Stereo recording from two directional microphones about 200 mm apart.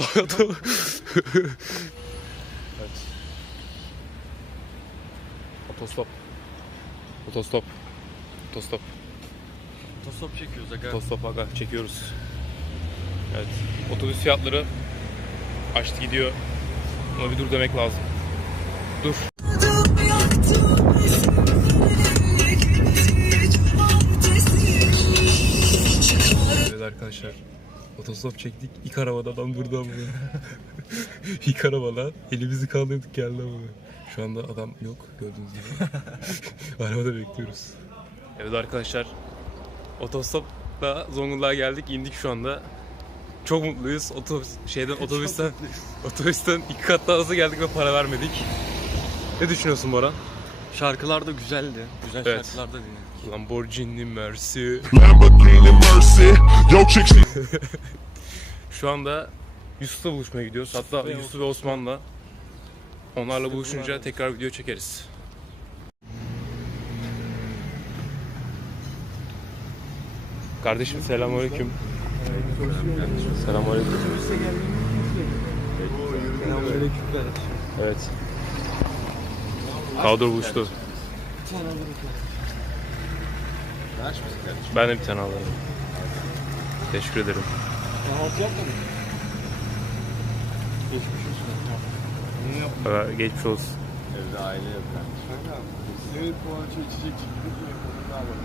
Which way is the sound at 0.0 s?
Centre (ahead or behind).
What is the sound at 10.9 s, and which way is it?
Speech, 15° left (ahead or behind).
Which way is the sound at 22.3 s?
40° right (ahead or behind).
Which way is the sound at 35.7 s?
15° right (ahead or behind).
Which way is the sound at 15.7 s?
5° right (ahead or behind).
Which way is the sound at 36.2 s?
Centre (ahead or behind).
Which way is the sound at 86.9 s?
Centre (ahead or behind).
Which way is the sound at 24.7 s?
20° left (ahead or behind).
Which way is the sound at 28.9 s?
Centre (ahead or behind).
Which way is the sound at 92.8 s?
10° right (ahead or behind).